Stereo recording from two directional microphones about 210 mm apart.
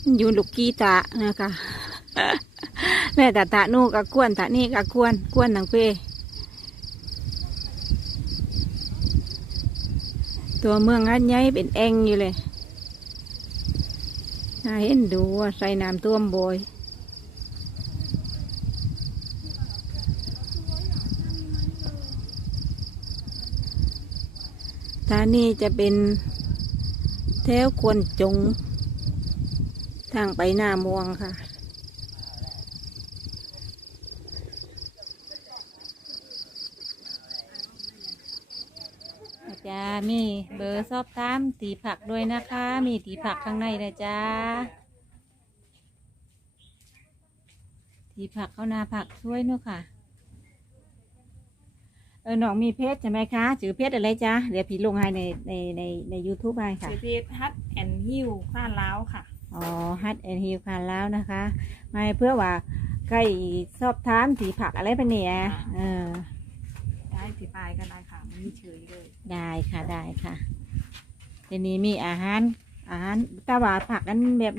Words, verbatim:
อยู่ลูกกี้ตานะคะแม่ตาตาโน่กับกวนตานี่กับกวนกวนหนังเป้ตัวเมืองฮัดใหญ่เป็นแองอยู่เลยน่าเห็นดูว่าใส่น้ำท่วมบ่อยตานี่จะเป็นแถวควนจงทางไปหน้ามวงค่ะจ้ามีเบอร์สอบถามตีผักด้วยนะคะมีตีผักข้างในนะจ้าตีผักเข้านาผักช่วยนู่นค่ะเออน้องมีเพจใช่ไหมคะชื่อเพจอะไรจ้าเดี๋ยวพี่ลงให้ในในในในยูทูบให้ค่ะชื่อเพจฮัทแอนด์ฮิวข้าล้าวค่ะอ๋อฮัทแอนด์ฮิวข้าล้าวนะคะไม่เพื่อว่าใกล้สอบถามตีผักอะไรปะเนี่ยเออได้ตีปลายก็ได้ค่ะไม่เฉยเลยได้ค่ะได้ค่ะทีนี้มีอาหารอาหารตะวันผักกันแบบ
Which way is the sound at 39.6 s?
Centre (ahead or behind).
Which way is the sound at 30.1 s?
Centre (ahead or behind).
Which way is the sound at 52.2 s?
Centre (ahead or behind).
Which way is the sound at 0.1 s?
Centre (ahead or behind).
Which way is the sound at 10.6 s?
Centre (ahead or behind).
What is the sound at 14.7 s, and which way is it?
Cricket, 10° left (ahead or behind).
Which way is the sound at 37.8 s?
45° left (ahead or behind).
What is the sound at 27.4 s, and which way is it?
Speech, centre (ahead or behind).